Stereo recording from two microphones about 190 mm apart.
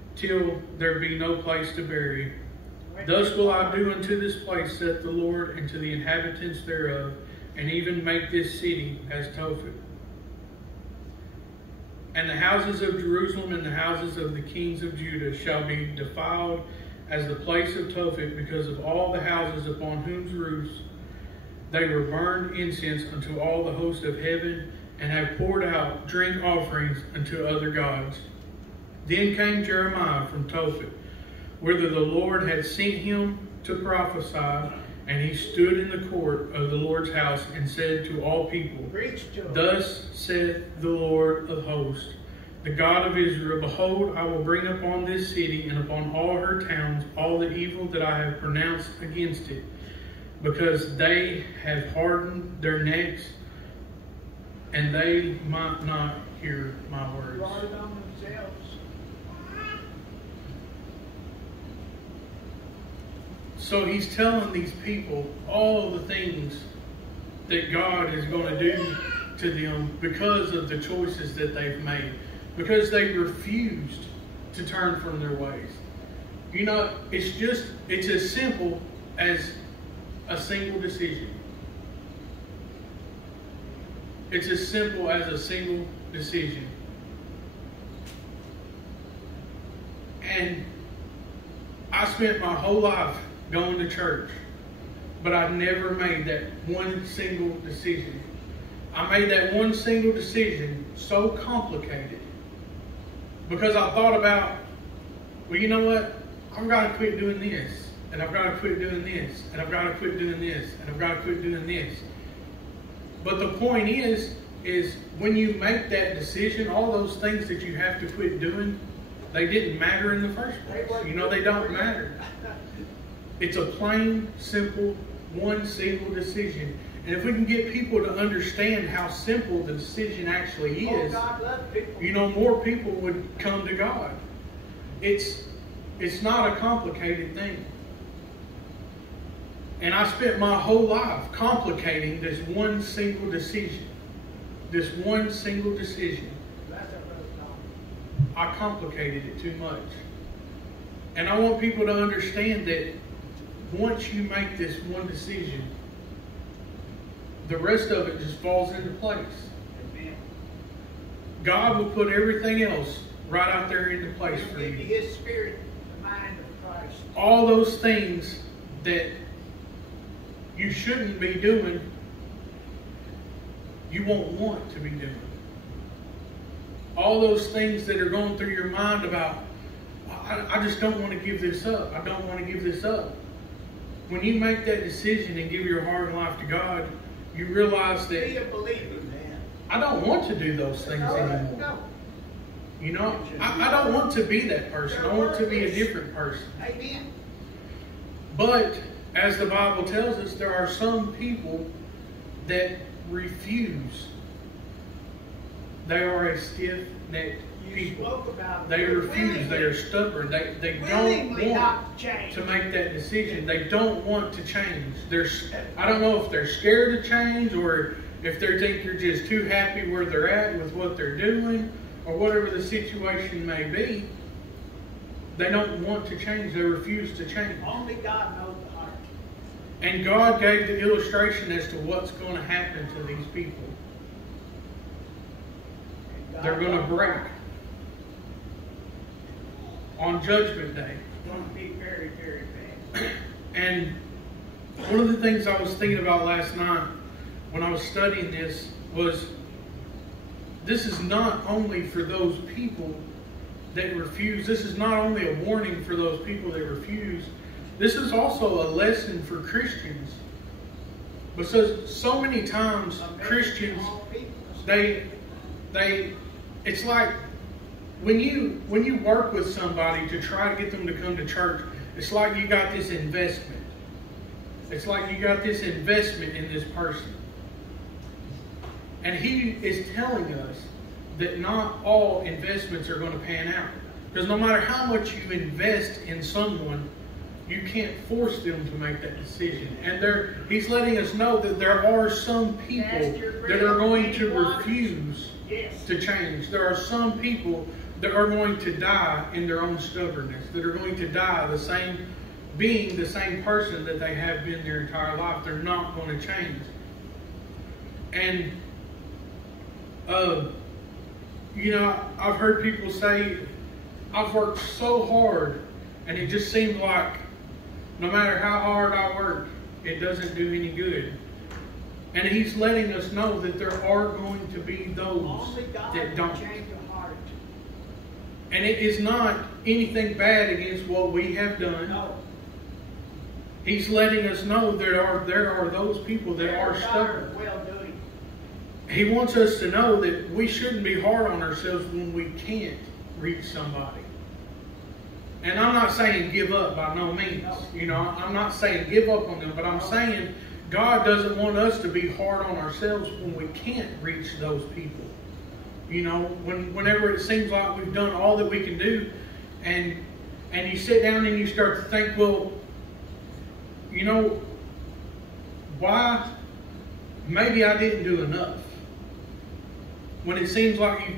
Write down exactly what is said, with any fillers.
till there be no place to bury. Thus will I do unto this place, saith the Lord, and to the inhabitants thereof, and even make this city as Tophet. And the houses of Jerusalem and the houses of the kings of Judah shall be defiled as the place of Tophet, because of all the houses upon whose roofs they were burned incense unto all the host of heaven, and have poured out drink offerings unto other gods. Then came Jeremiah from Tophet, whither the Lord had sent him to prophesy, and he stood in the court of the Lord's house, and said to all people, Thus saith the Lord of hosts, the God of Israel, Behold, I will bring upon this city and upon all her towns all the evil that I have pronounced against it, because they have hardened their necks, and they might not hear my words. Brought it on themselves. So he's telling these people all the things that God is going to do to them because of the choices that they've made. Because they refused to turn from their ways. You know, it's just, it's as simple as a single decision. It's as simple as a single decision. And I spent my whole life going to church, but I never made that one single decision. I made that one single decision so complicated because I thought about, well, you know what? I've got to quit doing this, and I've got to quit doing this, and I've got to quit doing this, and I've got to quit doing this. But the point is, is when you make that decision, all those things that you have to quit doing, they didn't matter in the first place. You know, they don't matter. It's a plain, simple, one single decision. And if we can get people to understand how simple the decision actually is, you know, more people would come to God. It's, it's not a complicated thing. And I spent my whole life complicating this one single decision. This one single decision. I complicated it too much. And I want people to understand that once you make this one decision, the rest of it just falls into place. Amen. God will put everything else right out there into place for you. His spirit, the mind of Christ. All those things that you shouldn't be doing, you won't want to be doing. All those things that are going through your mind about, I, I just don't want to give this up. I don't want to give this up. When you make that decision and give your heart and life to God, you realize that be a believer, man. I don't want to do those things no, anymore. No. You know, I, I don't want to be that person. I want to be a different person. Amen. But as the Bible tells us, there are some people that refuse. They are a stiff-necked people. They refuse. They are stubborn. They, they don't want to make that decision. They don't want to change. They're, I don't know if they're scared to change, or if they think you're just too happy where they're at with what they're doing, or whatever the situation may be. They don't want to change. They refuse to change. Only God knows the heart. And God gave the illustration as to what's going to happen to these people. They're going to break on Judgment Day. It's going to be very, very bad. And one of the things I was thinking about last night when I was studying this was, this is not only for those people that refuse. This is not only a warning for those people that refuse. This is also a lesson for Christians. Because so many times Christians, they, they, it's like when you when you work with somebody to try to get them to come to church, it's like you got this investment. It's like you got this investment in this person. And he is telling us that not all investments are going to pan out. Because no matter how much you invest in someone, you can't force them to make that decision. And there, he's letting us know that there are some people that are going to refuse to change. There are some people that are going to die in their own stubbornness, that are going to die the same, being the same person that they have been their entire life. They're not going to change. And, uh, you know, I've heard people say, I've worked so hard, and it just seemed like no matter how hard I work, it doesn't do any good. And he's letting us know that there are going to be those that don't. And it is not anything bad against what we have done. No. He's letting us know there are there are those people that are stubborn. He wants us to know that we shouldn't be hard on ourselves when we can't reach somebody. And I'm not saying give up by no means. You know, I'm not saying give up on them, but I'm saying God doesn't want us to be hard on ourselves when we can't reach those people. You know, when whenever it seems like we've done all that we can do, and and you sit down and you start to think, well, you know, why? Maybe I didn't do enough. When it seems like you've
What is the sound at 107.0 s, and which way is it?
A man's voice, 65° right (ahead or behind).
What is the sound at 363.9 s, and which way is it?
A man's voice, 60° right (ahead or behind).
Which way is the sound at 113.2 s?
60° right (ahead or behind).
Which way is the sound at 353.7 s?
60° right (ahead or behind).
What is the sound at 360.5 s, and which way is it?
A man's voice, 60° right (ahead or behind).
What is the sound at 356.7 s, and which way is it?
A man's voice, 60° right (ahead or behind).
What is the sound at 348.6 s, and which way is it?
A man's voice, 60° right (ahead or behind).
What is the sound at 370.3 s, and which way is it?
A man's voice, 60° right (ahead or behind).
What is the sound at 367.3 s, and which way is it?
A man's voice, 60° right (ahead or behind).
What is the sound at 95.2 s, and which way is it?
A man's voice, 60° right (ahead or behind).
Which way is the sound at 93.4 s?
60° right (ahead or behind).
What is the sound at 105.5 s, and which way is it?
A man's voice, 60° right (ahead or behind).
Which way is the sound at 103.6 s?
60° right (ahead or behind).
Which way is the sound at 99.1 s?
60° right (ahead or behind).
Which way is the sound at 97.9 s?
60° right (ahead or behind).